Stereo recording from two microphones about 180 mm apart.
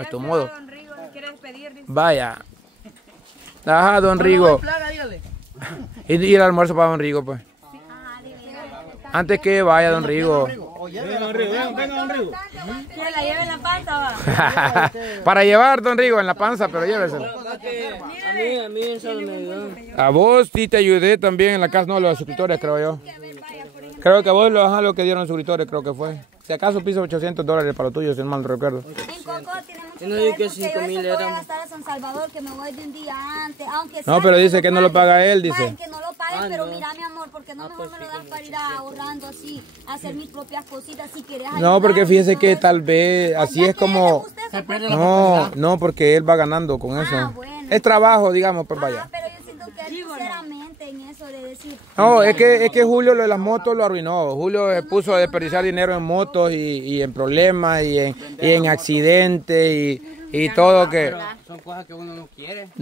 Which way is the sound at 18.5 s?
30° right (ahead or behind).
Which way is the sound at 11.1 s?
90° right.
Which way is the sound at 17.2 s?
50° right (ahead or behind).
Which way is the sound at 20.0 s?
70° right (ahead or behind).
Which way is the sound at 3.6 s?
10° right (ahead or behind).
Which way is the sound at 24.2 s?
45° right (ahead or behind).